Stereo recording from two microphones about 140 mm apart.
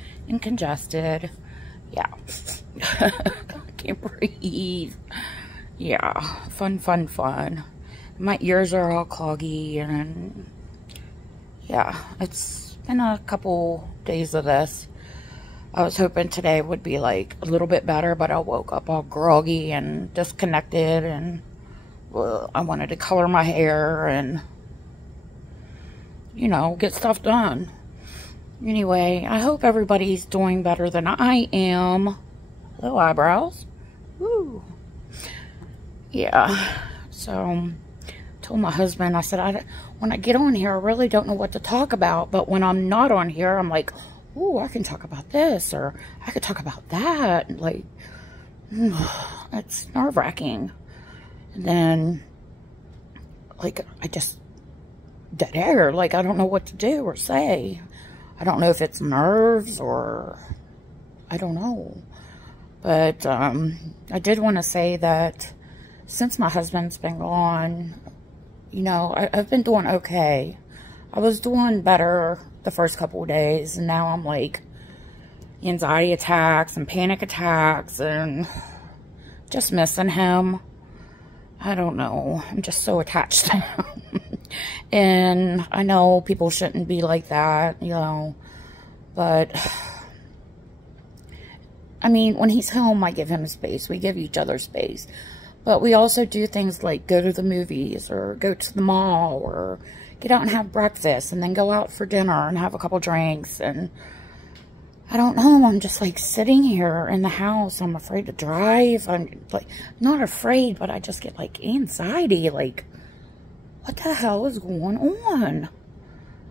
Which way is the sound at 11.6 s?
Centre (ahead or behind).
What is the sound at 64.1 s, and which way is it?
A woman's voice, 15° right (ahead or behind).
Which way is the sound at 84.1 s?
20° right (ahead or behind).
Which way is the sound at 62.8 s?
10° right (ahead or behind).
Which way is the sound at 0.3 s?
10° right (ahead or behind).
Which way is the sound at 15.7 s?
10° right (ahead or behind).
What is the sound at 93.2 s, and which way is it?
Speech, 20° right (ahead or behind).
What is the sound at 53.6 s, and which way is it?
Speech, 15° right (ahead or behind).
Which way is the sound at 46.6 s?
15° right (ahead or behind).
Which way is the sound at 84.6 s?
5° right (ahead or behind).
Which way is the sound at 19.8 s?
15° right (ahead or behind).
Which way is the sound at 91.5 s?
15° right (ahead or behind).